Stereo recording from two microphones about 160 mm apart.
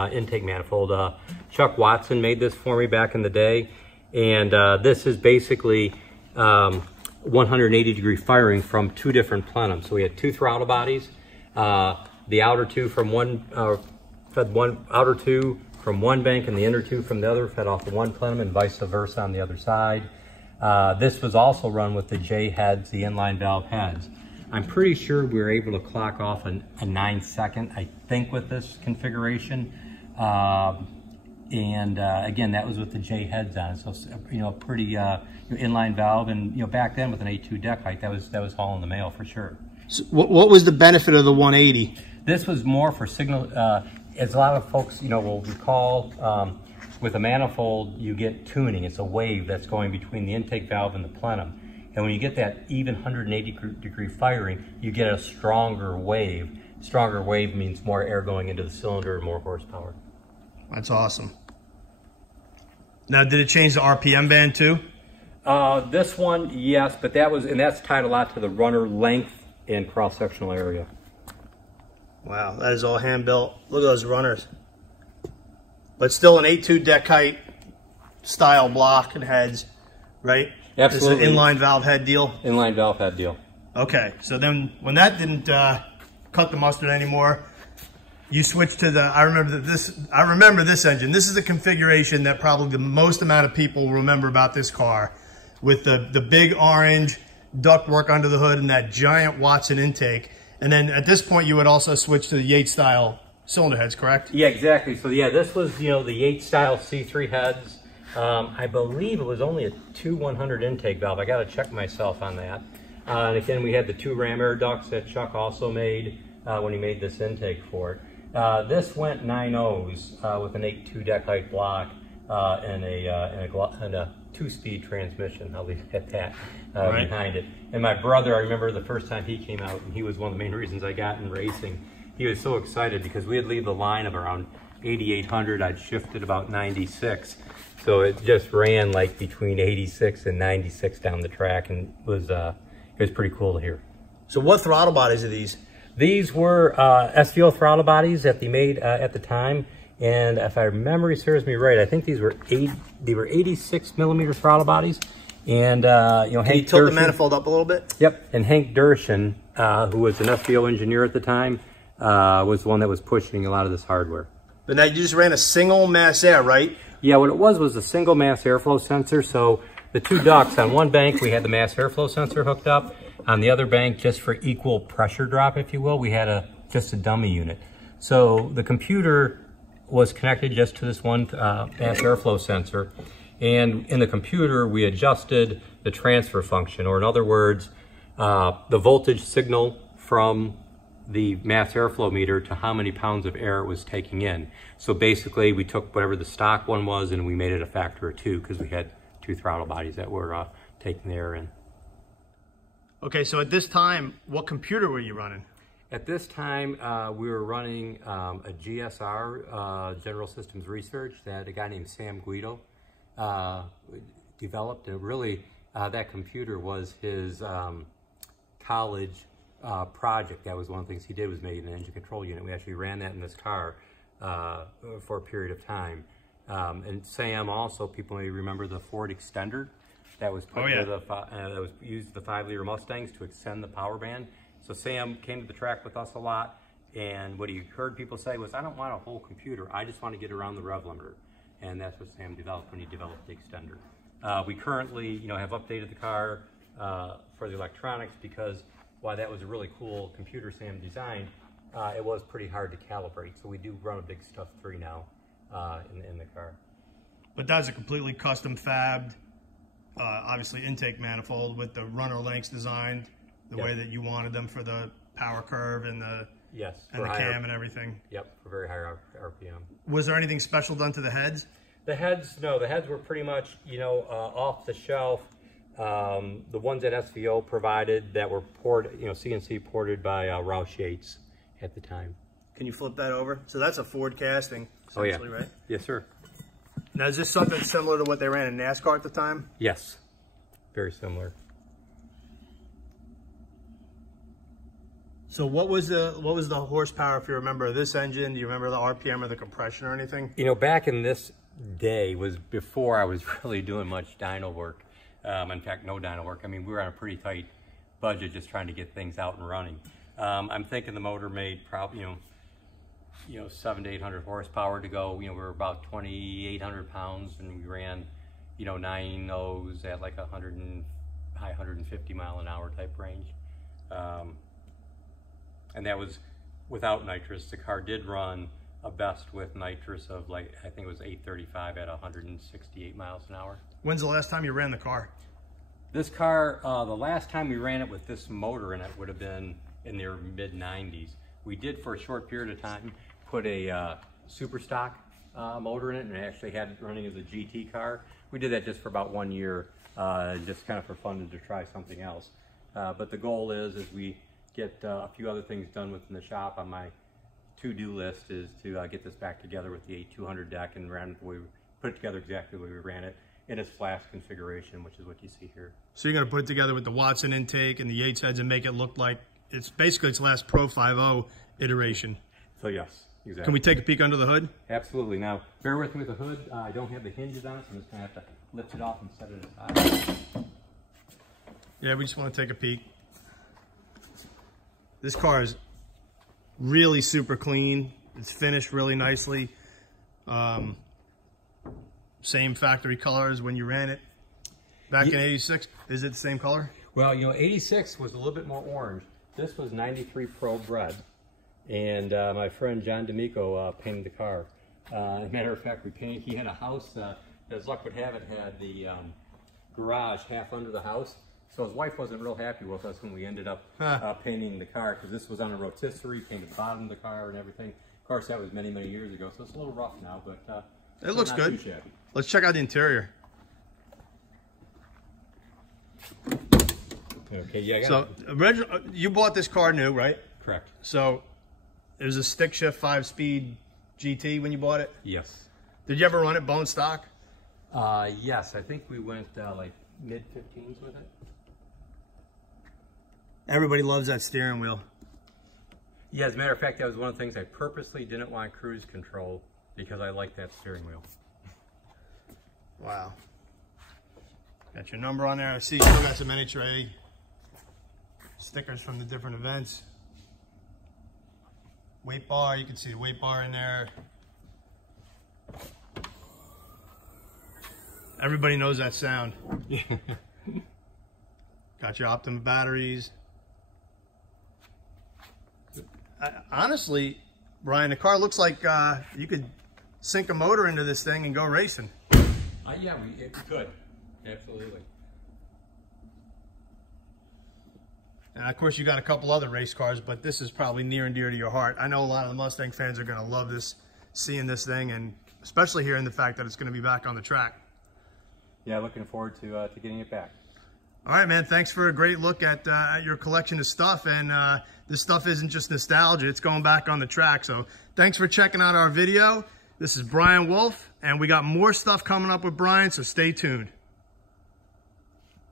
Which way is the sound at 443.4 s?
20° right (ahead or behind).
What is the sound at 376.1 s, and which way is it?
Speech, 15° left (ahead or behind).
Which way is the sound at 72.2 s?
20° right (ahead or behind).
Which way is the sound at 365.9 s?
20° right (ahead or behind).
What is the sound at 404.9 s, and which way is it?
Speech, 50° right (ahead or behind).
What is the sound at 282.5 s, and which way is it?
A man's voice, 15° right (ahead or behind).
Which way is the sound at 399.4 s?
45° right (ahead or behind).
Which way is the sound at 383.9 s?
20° left (ahead or behind).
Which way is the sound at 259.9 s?
20° right (ahead or behind).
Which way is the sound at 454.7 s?
10° right (ahead or behind).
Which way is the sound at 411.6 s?
20° left (ahead or behind).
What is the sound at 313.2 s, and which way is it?
Speech, centre (ahead or behind).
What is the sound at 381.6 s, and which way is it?
Speech, 30° right (ahead or behind).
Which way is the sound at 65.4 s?
5° right (ahead or behind).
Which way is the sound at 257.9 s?
15° right (ahead or behind).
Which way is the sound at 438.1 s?
20° left (ahead or behind).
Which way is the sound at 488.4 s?
30° right (ahead or behind).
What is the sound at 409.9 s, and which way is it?
Speech, 40° left (ahead or behind).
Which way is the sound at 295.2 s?
15° right (ahead or behind).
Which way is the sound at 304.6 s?
Centre (ahead or behind).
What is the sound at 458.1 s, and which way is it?
Speech, 20° right (ahead or behind).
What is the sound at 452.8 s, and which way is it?
Speech, 20° right (ahead or behind).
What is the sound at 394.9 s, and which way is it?
Speech, 30° right (ahead or behind).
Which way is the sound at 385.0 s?
20° right (ahead or behind).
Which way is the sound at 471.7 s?
25° right (ahead or behind).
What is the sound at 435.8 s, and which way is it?
A man's voice, 5° right (ahead or behind).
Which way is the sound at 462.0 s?
20° right (ahead or behind).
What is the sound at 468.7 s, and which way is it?
A man's voice, 10° right (ahead or behind).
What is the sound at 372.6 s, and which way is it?
A man's voice, centre (ahead or behind).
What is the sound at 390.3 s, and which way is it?
Speech, 30° right (ahead or behind).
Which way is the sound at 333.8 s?
20° right (ahead or behind).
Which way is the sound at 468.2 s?
10° right (ahead or behind).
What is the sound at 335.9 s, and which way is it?
A man's voice, centre (ahead or behind).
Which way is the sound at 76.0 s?
25° right (ahead or behind).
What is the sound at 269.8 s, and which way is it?
A man's voice, 20° right (ahead or behind).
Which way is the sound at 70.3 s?
15° right (ahead or behind).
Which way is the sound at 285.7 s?
5° right (ahead or behind).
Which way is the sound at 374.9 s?
Centre (ahead or behind).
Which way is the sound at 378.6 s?
Centre (ahead or behind).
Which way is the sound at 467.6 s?
Centre (ahead or behind).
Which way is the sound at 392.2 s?
30° right (ahead or behind).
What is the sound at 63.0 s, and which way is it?
Speech, 20° right (ahead or behind).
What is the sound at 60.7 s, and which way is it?
Speech, 20° right (ahead or behind).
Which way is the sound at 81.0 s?
20° right (ahead or behind).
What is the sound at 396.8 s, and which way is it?
Speech, 40° left (ahead or behind).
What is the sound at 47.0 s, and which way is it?
Speech, 10° right (ahead or behind).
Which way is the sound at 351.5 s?
15° right (ahead or behind).